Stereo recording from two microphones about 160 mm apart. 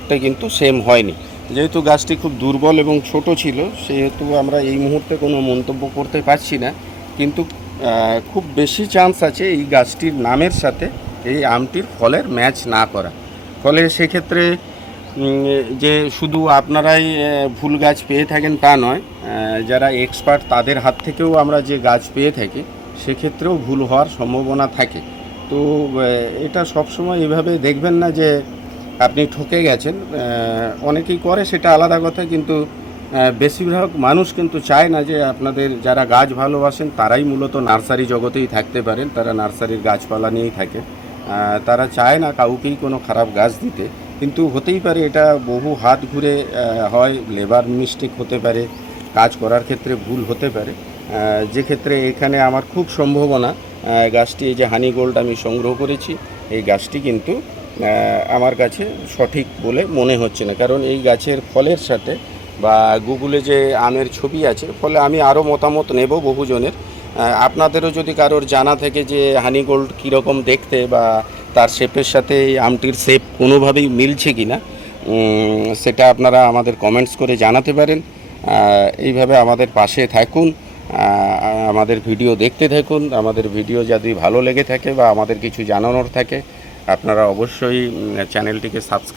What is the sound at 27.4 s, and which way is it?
A man's voice, 50° right (ahead or behind).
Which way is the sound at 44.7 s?
25° right (ahead or behind).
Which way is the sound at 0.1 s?
45° right (ahead or behind).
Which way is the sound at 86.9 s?
10° right (ahead or behind).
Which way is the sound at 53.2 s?
35° right (ahead or behind).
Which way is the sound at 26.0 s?
50° right (ahead or behind).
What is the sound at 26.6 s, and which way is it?
A man's voice, 25° right (ahead or behind).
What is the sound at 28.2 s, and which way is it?
A man's voice, 20° right (ahead or behind).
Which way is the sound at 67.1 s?
45° right (ahead or behind).